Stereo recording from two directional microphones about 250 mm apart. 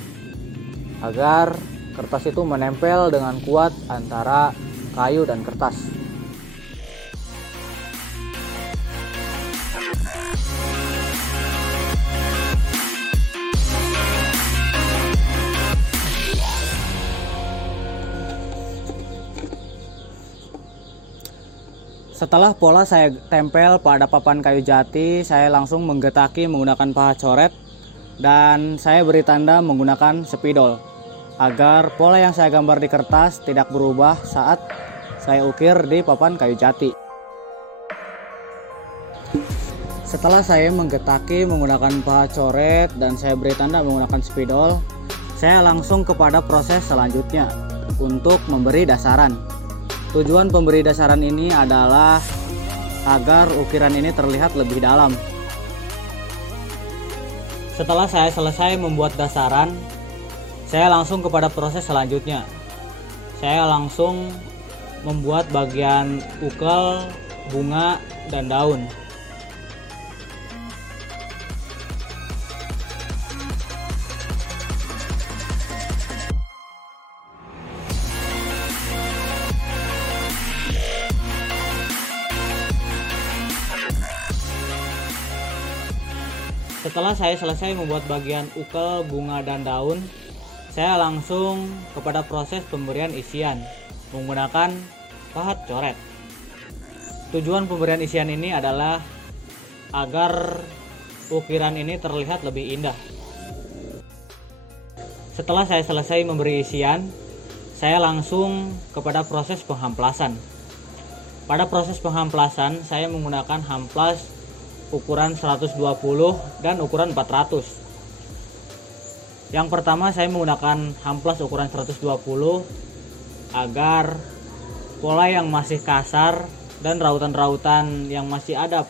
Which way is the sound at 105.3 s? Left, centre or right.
Right.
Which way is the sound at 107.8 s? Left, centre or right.
Right.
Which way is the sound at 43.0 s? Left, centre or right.
Right.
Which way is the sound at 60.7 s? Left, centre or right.
Right.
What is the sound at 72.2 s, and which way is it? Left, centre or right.
Music, centre.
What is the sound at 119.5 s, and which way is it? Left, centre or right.
Speech, right.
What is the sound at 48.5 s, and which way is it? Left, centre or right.
Speech, right.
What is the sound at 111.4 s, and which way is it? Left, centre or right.
Speech, right.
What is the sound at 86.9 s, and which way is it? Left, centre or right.
Speech, right.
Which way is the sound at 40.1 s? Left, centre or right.
Right.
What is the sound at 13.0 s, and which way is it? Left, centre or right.
Music, centre.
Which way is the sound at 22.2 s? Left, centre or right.
Right.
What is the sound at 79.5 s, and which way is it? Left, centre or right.
Music, centre.